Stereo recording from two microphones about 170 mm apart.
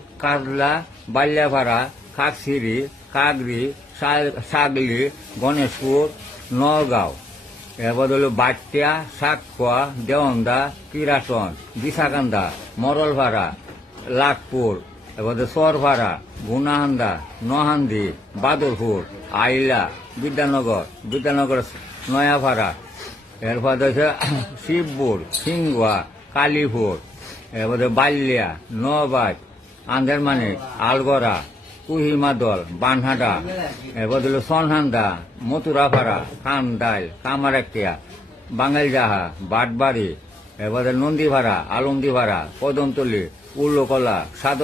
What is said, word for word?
কাজলা, বাল্যাপাড়া, কাকসিরি, কাগরি, সাগলি, গণেশপুর, নগাঁও। এরপর হলো বাটিয়া, সাতখোয়া, দেওয়ান্দা, কিরাটন, বিশাকান্দা, মরলপাড়া, লাখপুর, এরপর চরপাড়া, গুনাহান্দা, নহান্দি, বাদরপুর, আইলা, বিদ্যানগর, বিদ্যানগর নয়াপাড়া, এরপর হচ্ছে শিবপুর, সিংহা, কালীপুর, এরপরে বাল্যা, নবাজ, আন্দেরমানিক, আলগড়া, কুহিমাদল, বানহাটা, এরপর হলো সনহান্দা, মথুরাপাড়া, কান্দাইল, কামারাকিয়া, বাঙালজাহা, বাটবাড়ি, এরপরে নন্দীপাড়া, আলমদিপাড়া, কদমতলি, উল্লকলা, সাদ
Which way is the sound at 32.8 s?
Centre (ahead or behind).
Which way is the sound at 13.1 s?
Centre (ahead or behind).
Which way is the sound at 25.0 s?
15° left (ahead or behind).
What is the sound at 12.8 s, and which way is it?
Speech, 15° left (ahead or behind).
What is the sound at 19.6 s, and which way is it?
A man's voice, centre (ahead or behind).